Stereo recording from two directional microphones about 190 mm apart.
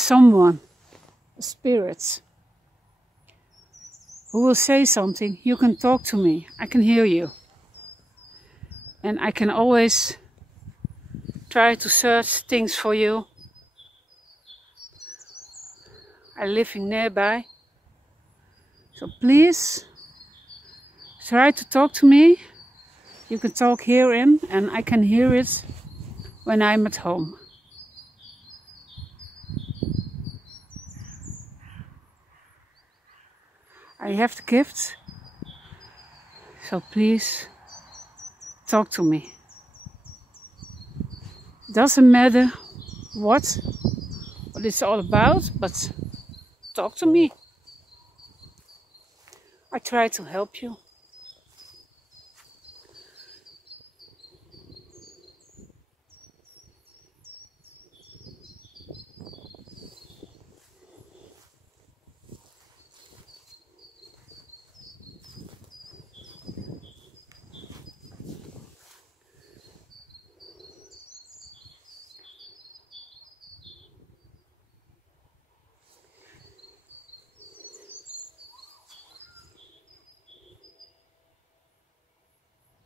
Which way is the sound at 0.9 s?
Centre (ahead or behind).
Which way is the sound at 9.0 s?
5° right (ahead or behind).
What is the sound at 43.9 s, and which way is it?
Speech, centre (ahead or behind).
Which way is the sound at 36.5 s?
5° right (ahead or behind).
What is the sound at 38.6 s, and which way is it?
Speech, 10° right (ahead or behind).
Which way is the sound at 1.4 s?
20° right (ahead or behind).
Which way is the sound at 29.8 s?
5° right (ahead or behind).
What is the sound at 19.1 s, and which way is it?
Speech, 15° right (ahead or behind).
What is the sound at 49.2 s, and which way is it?
Speech, 10° right (ahead or behind).